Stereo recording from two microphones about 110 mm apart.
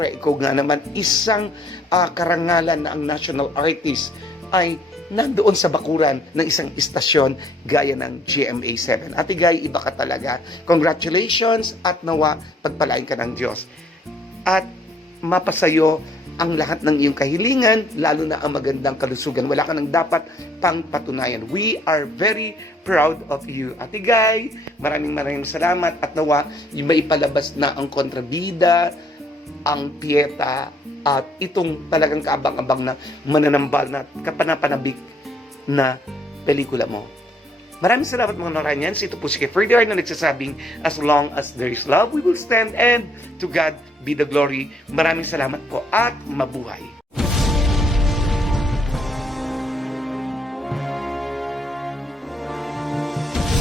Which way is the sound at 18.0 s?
30° left (ahead or behind).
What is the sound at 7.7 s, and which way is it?
Speech, 30° left (ahead or behind).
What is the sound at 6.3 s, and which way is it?
Speech, 30° left (ahead or behind).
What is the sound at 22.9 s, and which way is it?
Speech, 20° left (ahead or behind).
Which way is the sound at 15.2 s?
15° left (ahead or behind).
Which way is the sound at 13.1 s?
25° left (ahead or behind).